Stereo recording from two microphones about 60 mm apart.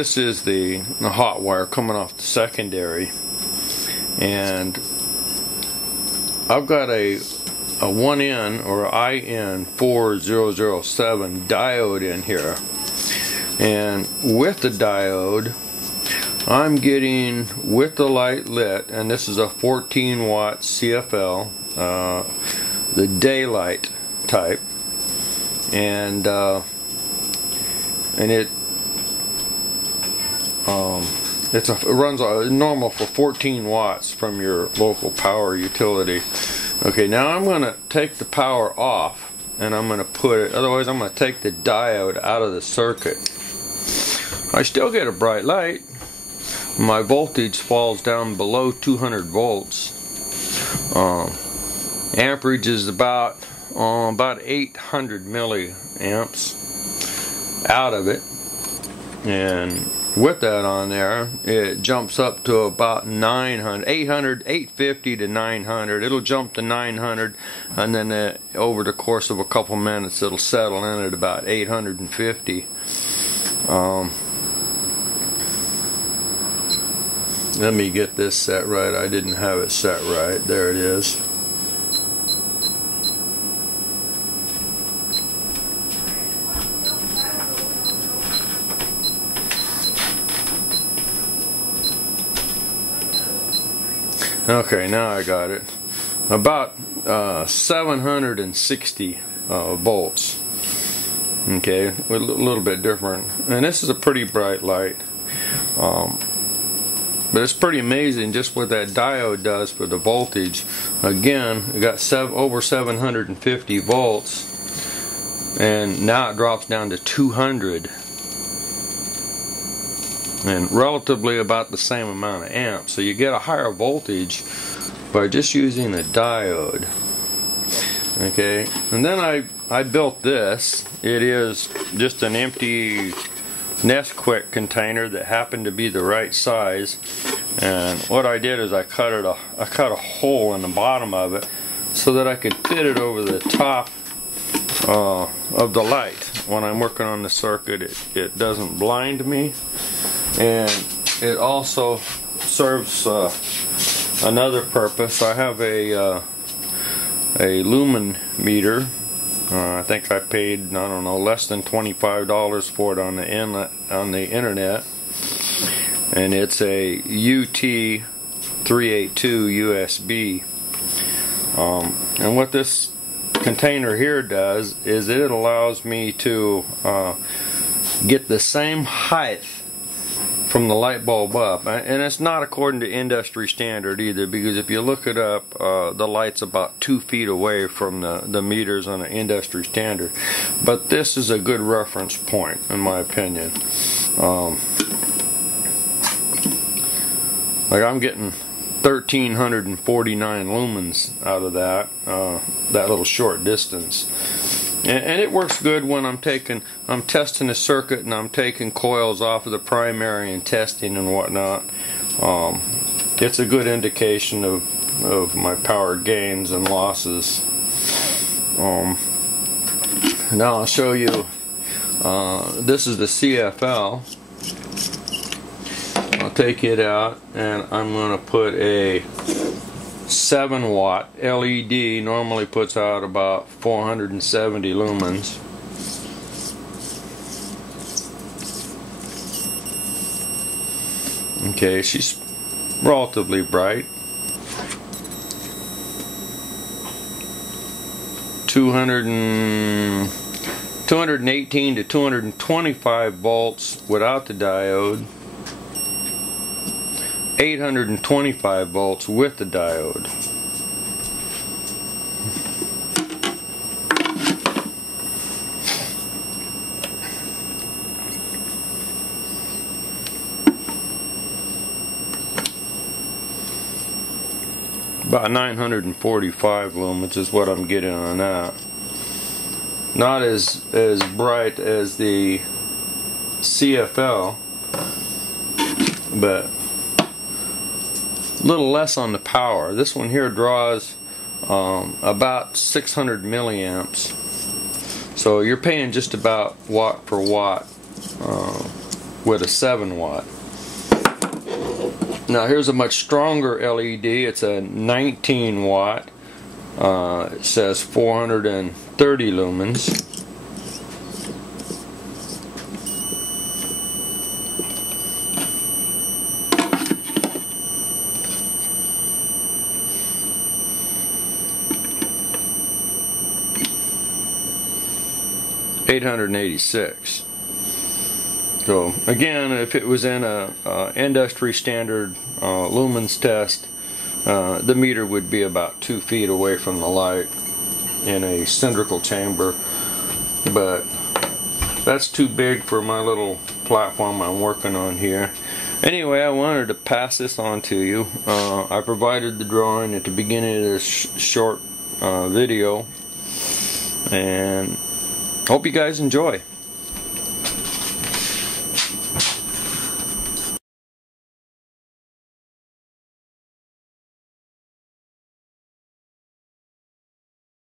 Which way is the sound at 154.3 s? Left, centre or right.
Left.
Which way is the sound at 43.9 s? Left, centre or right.
Centre.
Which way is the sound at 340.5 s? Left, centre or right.
Left.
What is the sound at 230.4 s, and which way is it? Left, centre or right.
Speech, centre.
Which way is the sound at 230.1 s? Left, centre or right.
Centre.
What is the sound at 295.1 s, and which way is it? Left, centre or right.
Speech, left.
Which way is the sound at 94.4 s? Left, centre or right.
Centre.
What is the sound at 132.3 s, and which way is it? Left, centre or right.
Speech, centre.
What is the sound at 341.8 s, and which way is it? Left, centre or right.
Speech, left.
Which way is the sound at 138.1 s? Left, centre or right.
Left.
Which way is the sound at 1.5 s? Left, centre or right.
Left.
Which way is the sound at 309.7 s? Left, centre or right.
Centre.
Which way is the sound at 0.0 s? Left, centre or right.
Left.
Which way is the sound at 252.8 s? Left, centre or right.
Left.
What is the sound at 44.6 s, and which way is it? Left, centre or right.
Speech, left.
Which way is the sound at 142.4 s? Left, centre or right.
Centre.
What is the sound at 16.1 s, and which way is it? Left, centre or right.
Speech, centre.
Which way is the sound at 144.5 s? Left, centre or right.
Centre.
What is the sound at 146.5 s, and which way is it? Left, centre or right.
Speech, left.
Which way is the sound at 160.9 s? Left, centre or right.
Left.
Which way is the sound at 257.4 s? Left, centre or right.
Left.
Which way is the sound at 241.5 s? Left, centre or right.
Left.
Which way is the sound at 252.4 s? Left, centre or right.
Centre.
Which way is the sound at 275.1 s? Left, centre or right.
Left.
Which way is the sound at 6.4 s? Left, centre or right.
Left.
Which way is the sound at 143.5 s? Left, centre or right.
Left.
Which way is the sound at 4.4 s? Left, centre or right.
Centre.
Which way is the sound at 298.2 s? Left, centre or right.
Centre.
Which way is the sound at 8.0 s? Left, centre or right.
Left.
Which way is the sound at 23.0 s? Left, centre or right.
Left.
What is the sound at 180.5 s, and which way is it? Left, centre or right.
Speech, left.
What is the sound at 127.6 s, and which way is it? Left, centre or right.
Speech, centre.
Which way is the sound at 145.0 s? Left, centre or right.
Left.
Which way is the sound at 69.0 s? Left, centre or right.
Left.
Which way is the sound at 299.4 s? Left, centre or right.
Centre.